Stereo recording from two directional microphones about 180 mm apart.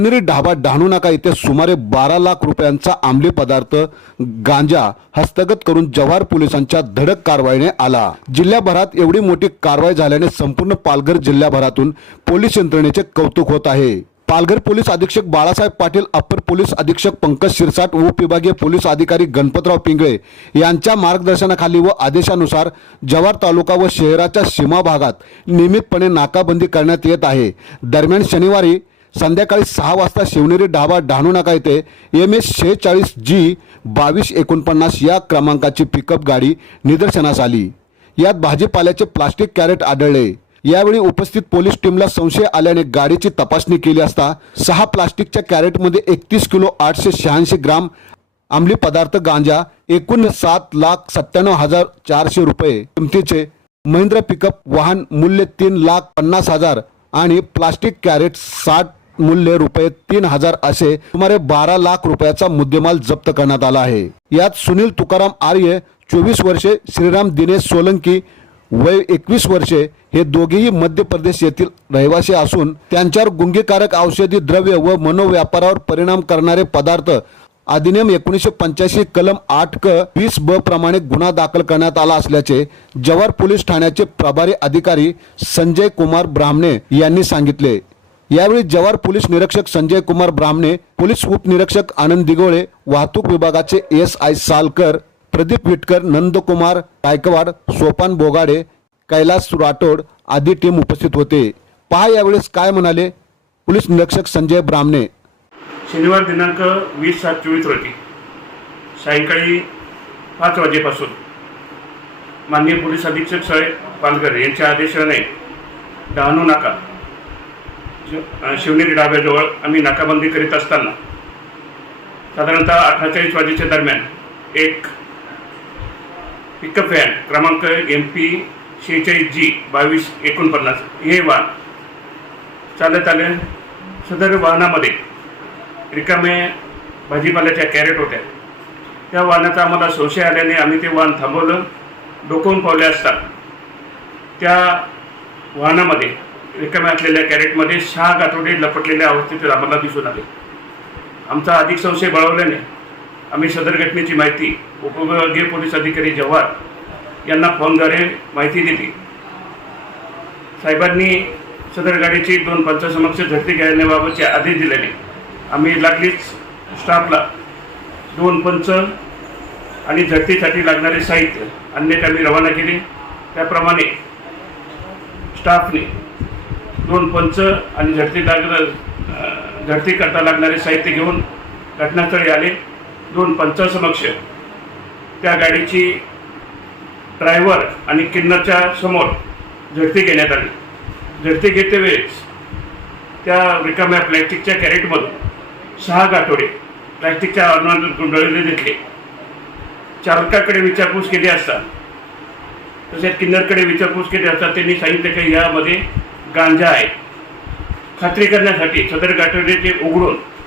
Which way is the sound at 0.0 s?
45° left (ahead or behind).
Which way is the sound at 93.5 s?
35° left (ahead or behind).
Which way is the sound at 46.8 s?
40° left (ahead or behind).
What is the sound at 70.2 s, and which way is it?
A man's voice, 40° left (ahead or behind).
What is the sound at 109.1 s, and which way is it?
Speech, centre (ahead or behind).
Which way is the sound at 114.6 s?
5° right (ahead or behind).